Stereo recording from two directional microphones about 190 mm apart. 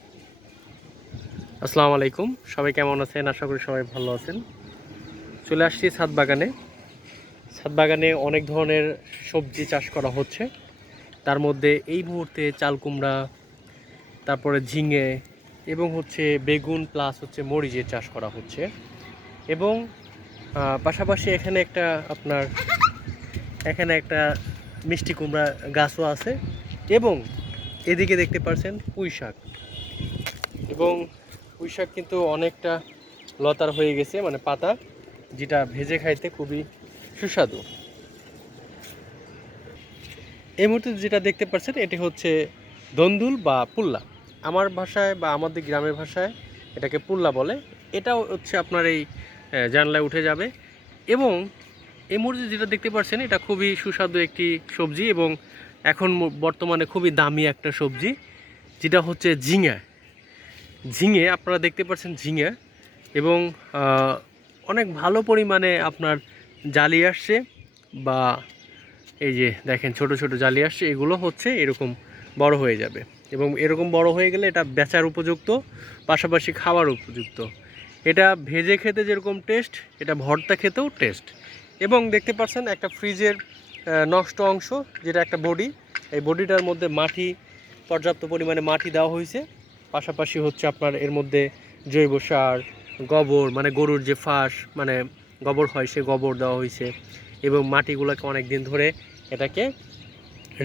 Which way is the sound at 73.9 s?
25° right (ahead or behind).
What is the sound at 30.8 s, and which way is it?
Speech, centre (ahead or behind).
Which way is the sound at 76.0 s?
5° right (ahead or behind).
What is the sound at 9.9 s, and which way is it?
Speech, centre (ahead or behind).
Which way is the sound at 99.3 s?
5° right (ahead or behind).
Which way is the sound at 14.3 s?
Centre (ahead or behind).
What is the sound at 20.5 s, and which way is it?
Speech, 10° right (ahead or behind).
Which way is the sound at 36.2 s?
15° right (ahead or behind).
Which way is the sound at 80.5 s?
5° right (ahead or behind).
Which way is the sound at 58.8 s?
5° right (ahead or behind).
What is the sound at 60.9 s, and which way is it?
Speech, 10° right (ahead or behind).